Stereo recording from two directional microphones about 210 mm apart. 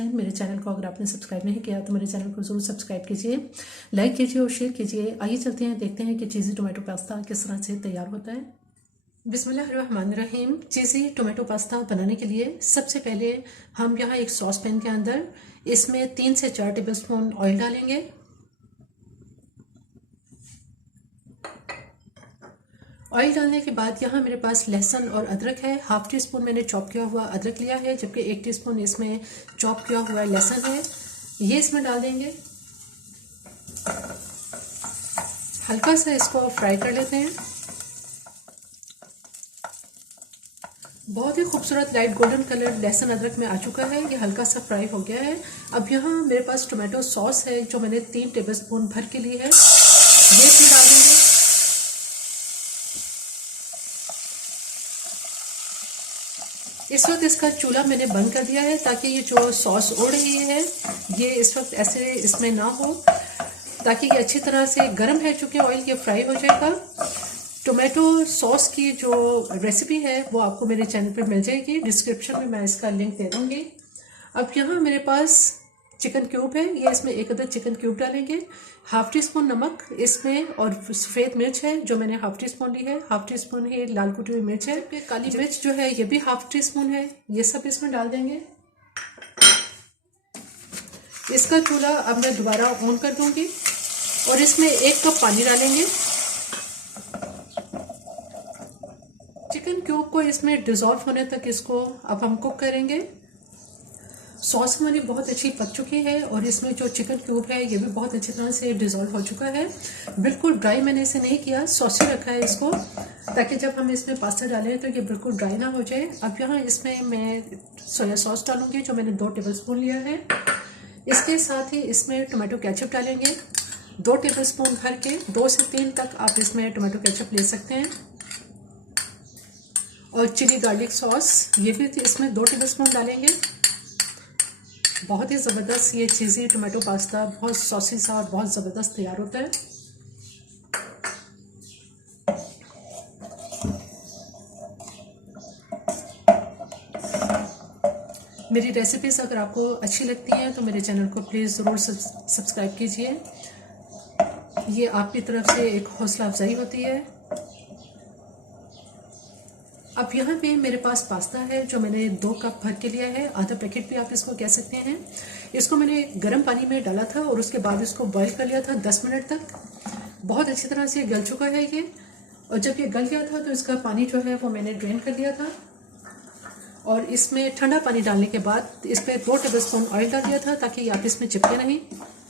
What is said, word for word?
मेरे चैनल को अगर आपने सब्सक्राइब नहीं किया तो मेरे चैनल को जरूर सब्सक्राइब कीजिए, लाइक कीजिए और शेयर कीजिए। आइए चलते हैं, देखते हैं कि चीज़ी टोमेटो पास्ता किस तरह से तैयार होता है। बिस्मिल्लाहिर्रहमानिर्रहीम। चीज़ी टोमेटो पास्ता बनाने के लिए सबसे पहले हम यहाँ एक सॉस पैन के अंदर इसमें तीन से चार टेबलस्पून ऑयल डालेंगे ऑयल डालने के बाद यहाँ मेरे पास लहसुन और अदरक है। हाफ टी स्पून मैंने चॉप किया हुआ अदरक लिया है, जबकि एक टीस्पून इसमें चॉप किया हुआ लहसुन है। ये इसमें डाल देंगे, हल्का सा इसको फ्राई कर लेते हैं। बहुत ही खूबसूरत लाइट गोल्डन कलर लहसुन अदरक में आ चुका है, ये हल्का सा फ्राई हो गया है। अब यहाँ मेरे पास टोमेटो सॉस है जो मैंने तीन टेबलस्पून भर के ली है, ये इसमें डाल देंगे। इस वक्त इसका चूल्हा मैंने बंद कर दिया है ताकि ये जो सॉस उड़ रही है ये इस वक्त ऐसे इसमें ना हो, ताकि ये अच्छी तरह से गर्म है चूँकि ऑयल ये फ्राई हो जाएगा। टोमेटो सॉस की जो रेसिपी है वो आपको मेरे चैनल पे मिल जाएगी, डिस्क्रिप्शन में मैं इसका लिंक दे दूँगी। अब यहाँ मेरे पास चिकन क्यूब है, ये इसमें एक अदद चिकन क्यूब डालेंगे। हाफ टी स्पून नमक इसमें और सफ़ेद मिर्च है जो मैंने हाफ टी स्पून ली है, हाफ टी स्पून ही लाल कुटी हुई मिर्च है। काली मिर्च जो है ये भी हाफ टी स्पून है, ये सब इसमें डाल देंगे। इसका चूल्हा अब मैं दोबारा ऑन कर दूंगी और इसमें एक कप पानी डालेंगे। चिकन क्यूब को इसमें डिज़ोल्व होने तक इसको अब हम कुक करेंगे। सॉस हमारी बहुत अच्छी पक चुकी है और इसमें जो चिकन क्यूब है ये भी बहुत अच्छी तरह से डिज़ोल्व हो चुका है। बिल्कुल ड्राई मैंने इसे नहीं किया, सॉसी रखा है इसको ताकि जब हम इसमें पास्ता डालें तो ये बिल्कुल ड्राई ना हो जाए। अब यहाँ इसमें मैं सोया सॉस डालूंगी जो मैंने दो टेबलस्पून लिया है। इसके साथ ही इसमें टोमेटो केचप डालेंगे, दो टेबलस्पून भर के, दो से तीन तक आप इसमें टोमेटो केचप ले सकते हैं। और चिली गार्लिक सॉस ये भी इसमें दो टेबलस्पून डालेंगे। बहुत ही ज़बरदस्त ये चीज़ी टोमेटो पास्ता बहुत सॉसी सा और बहुत ज़बरदस्त तैयार होता है। मेरी रेसिपीज़ अगर आपको अच्छी लगती हैं तो मेरे चैनल को प्लीज़ ज़रूर सब्सक्राइब कीजिए, ये आपकी तरफ से एक हौसला अफजाई होती है। अब यहाँ पे मेरे पास पास्ता है जो मैंने दो कप भर के लिया है, आधा पैकेट भी आप इसको कह सकते हैं। इसको मैंने गर्म पानी में डाला था और उसके बाद इसको बॉईल कर लिया था दस मिनट तक। बहुत अच्छी तरह से गल चुका है ये, और जब ये गल गया था तो इसका पानी जो है वो मैंने ड्रेन कर लिया था और इसमें ठंडा पानी डालने के बाद इस पर दो टेबलस्पून ऑयल डाल दिया था ताकि आप इसमें चिपके नहीं।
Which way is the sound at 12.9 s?
50° right (ahead or behind).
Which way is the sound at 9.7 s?
50° right (ahead or behind).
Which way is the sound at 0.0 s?
Centre (ahead or behind).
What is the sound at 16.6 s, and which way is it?
A woman's voice, 50° right (ahead or behind).